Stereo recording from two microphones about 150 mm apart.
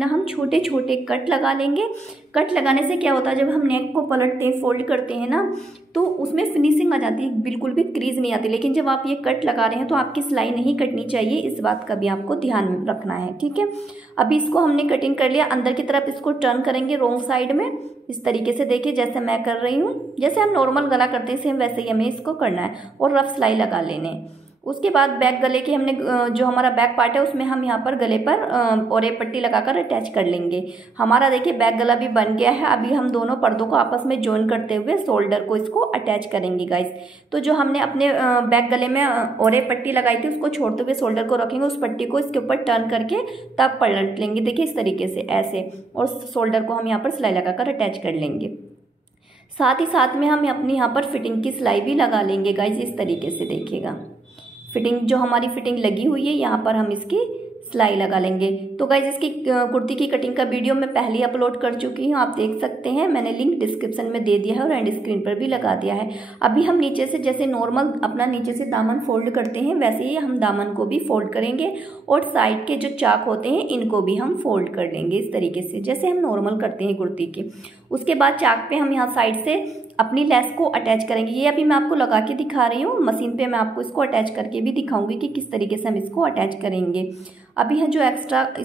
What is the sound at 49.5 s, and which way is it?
A woman's voice, 5° right (ahead or behind).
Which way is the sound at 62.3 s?
5° right (ahead or behind).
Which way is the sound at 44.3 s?
Centre (ahead or behind).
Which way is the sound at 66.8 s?
35° left (ahead or behind).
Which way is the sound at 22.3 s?
5° right (ahead or behind).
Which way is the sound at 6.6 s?
5° right (ahead or behind).